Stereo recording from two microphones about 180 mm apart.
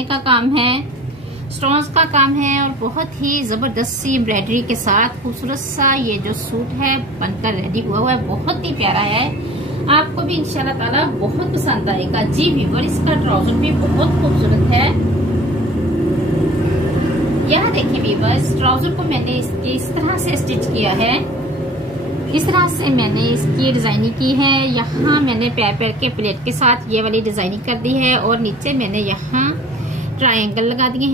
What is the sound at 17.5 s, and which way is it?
A woman's voice, 35° right (ahead or behind).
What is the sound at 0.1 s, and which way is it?
A woman's voice, 30° right (ahead or behind).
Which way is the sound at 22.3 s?
25° right (ahead or behind).